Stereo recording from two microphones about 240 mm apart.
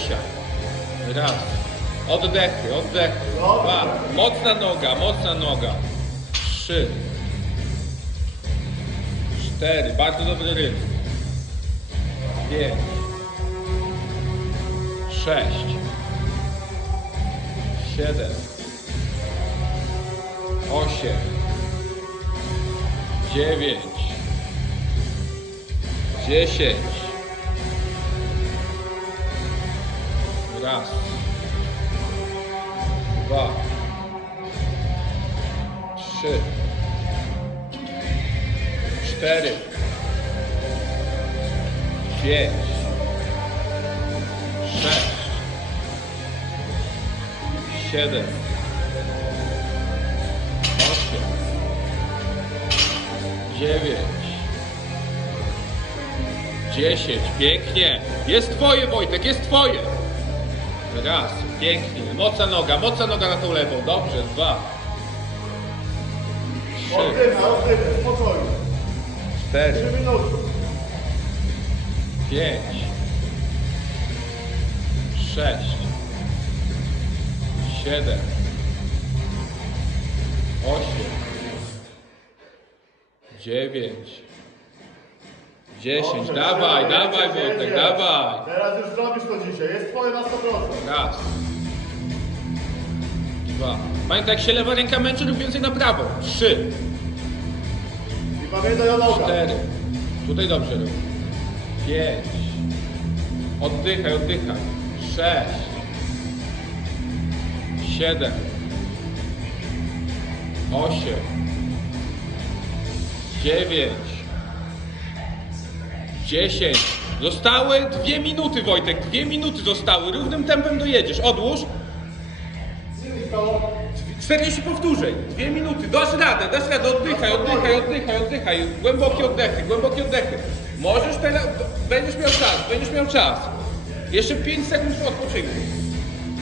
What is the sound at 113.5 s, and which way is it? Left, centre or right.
A man's voice, centre.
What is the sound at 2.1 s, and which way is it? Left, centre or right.
A man's voice, centre.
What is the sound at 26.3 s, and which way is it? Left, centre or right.
Speech, centre.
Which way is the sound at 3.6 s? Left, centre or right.
Left.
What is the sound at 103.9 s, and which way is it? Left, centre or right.
A man's voice, centre.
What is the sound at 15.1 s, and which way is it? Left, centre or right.
Speech, centre.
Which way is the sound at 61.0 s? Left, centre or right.
Centre.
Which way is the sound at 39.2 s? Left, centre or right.
Centre.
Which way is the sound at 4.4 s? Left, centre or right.
Centre.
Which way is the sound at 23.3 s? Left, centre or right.
Centre.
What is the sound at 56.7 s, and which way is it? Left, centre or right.
Speech, centre.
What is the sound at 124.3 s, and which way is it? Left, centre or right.
Speech, centre.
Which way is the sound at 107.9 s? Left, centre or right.
Centre.